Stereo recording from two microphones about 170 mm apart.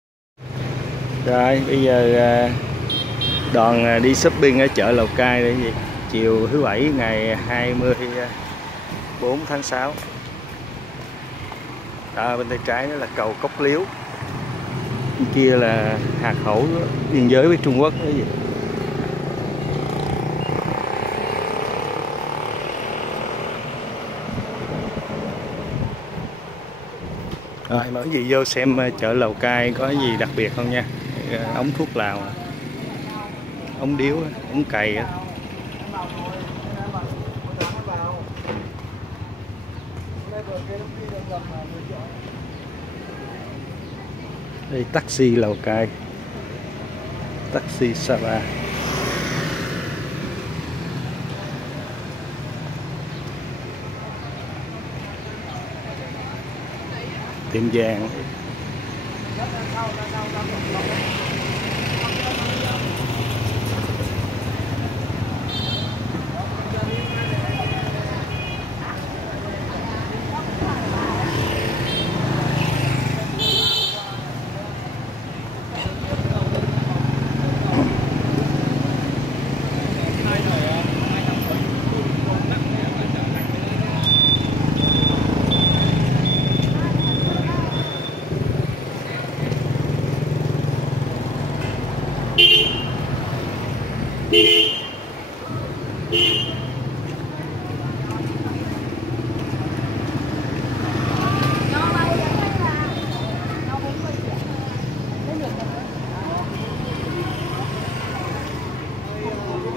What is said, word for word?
Rồi bây giờ đoàn đi shopping ở chợ Lào Cai để gì? Chiều thứ bảy ngày hai mươi bốn tháng sáu. À, bên tay trái đó là cầu Cốc Liếu, bên kia là Hà Khẩu biên giới với Trung Quốc cái gì. Rồi mời quý vị vô xem chợ Lào Cai có gì đặc biệt không nha. Ống thuốc lào, ống điếu, ống cày á. Đây taxi Lào Cai, taxi Sapa. Tiệm vàng.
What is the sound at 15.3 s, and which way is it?
Speech, 15° left (ahead or behind).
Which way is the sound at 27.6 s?
20° left (ahead or behind).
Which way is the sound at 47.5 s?
5° left (ahead or behind).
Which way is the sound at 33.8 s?
5° left (ahead or behind).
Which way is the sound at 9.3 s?
10° left (ahead or behind).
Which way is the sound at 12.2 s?
10° left (ahead or behind).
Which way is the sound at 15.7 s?
Centre (ahead or behind).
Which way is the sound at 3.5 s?
Centre (ahead or behind).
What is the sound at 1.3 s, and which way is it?
Speech, 5° left (ahead or behind).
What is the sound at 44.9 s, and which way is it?
Speech, 10° left (ahead or behind).